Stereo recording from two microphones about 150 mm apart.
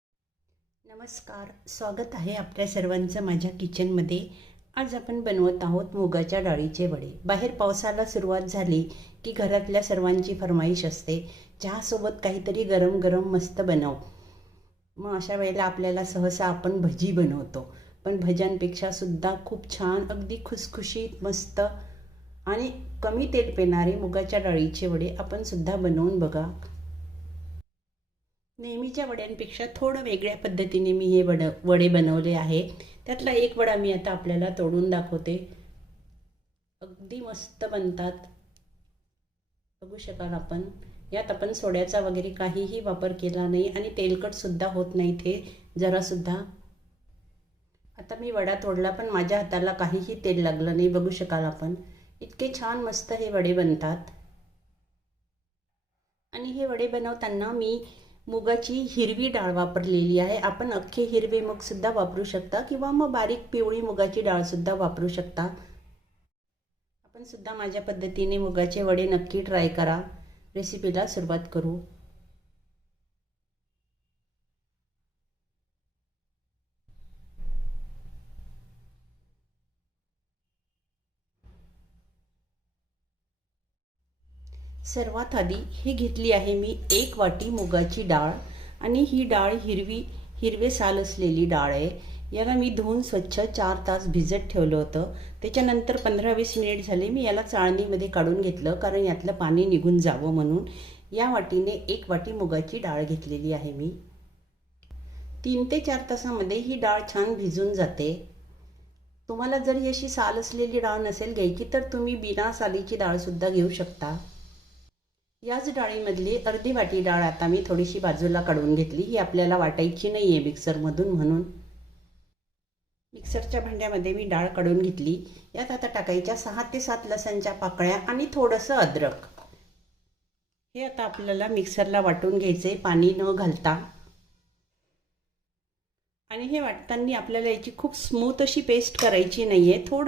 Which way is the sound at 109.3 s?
20° right (ahead or behind).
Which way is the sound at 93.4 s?
25° right (ahead or behind).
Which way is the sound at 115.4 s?
25° right (ahead or behind).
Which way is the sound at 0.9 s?
20° right (ahead or behind).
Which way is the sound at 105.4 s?
25° right (ahead or behind).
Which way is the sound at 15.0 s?
25° right (ahead or behind).